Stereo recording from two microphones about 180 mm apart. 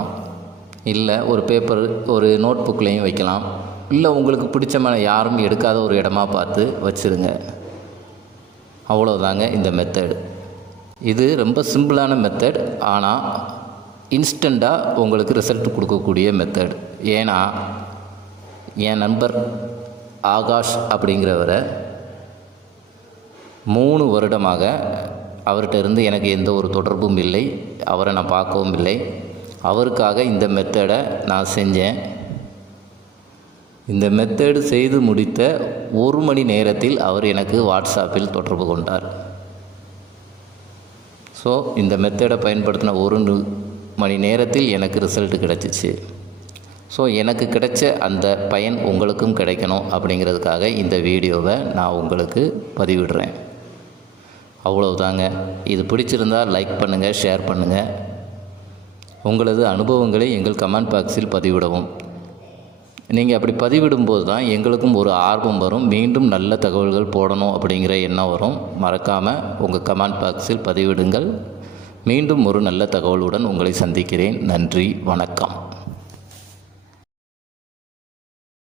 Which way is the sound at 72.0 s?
55° right (ahead or behind).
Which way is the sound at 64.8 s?
40° right (ahead or behind).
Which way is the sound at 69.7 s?
45° right (ahead or behind).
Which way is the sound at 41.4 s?
45° right (ahead or behind).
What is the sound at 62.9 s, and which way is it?
A man's voice, 55° right (ahead or behind).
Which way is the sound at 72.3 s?
35° right (ahead or behind).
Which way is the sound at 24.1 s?
50° right (ahead or behind).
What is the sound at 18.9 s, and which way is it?
A man's voice, 40° right (ahead or behind).